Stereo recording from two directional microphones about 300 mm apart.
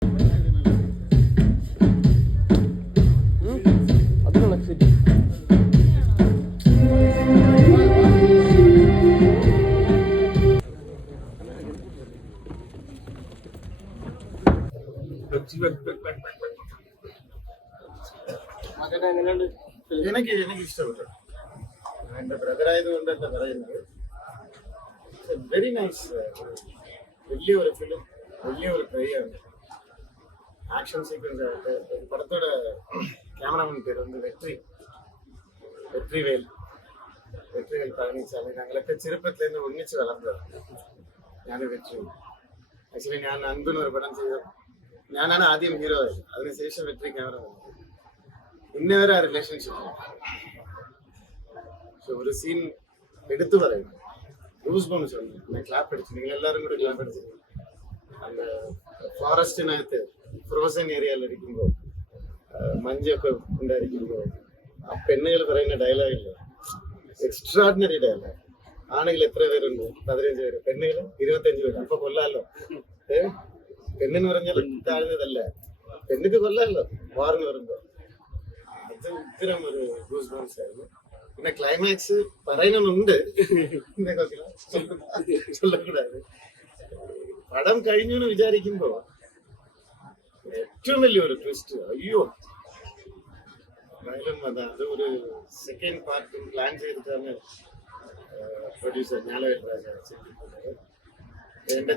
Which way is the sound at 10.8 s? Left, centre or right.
Centre.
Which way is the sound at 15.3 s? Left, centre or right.
Left.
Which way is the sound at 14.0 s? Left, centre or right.
Centre.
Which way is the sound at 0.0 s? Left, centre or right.
Centre.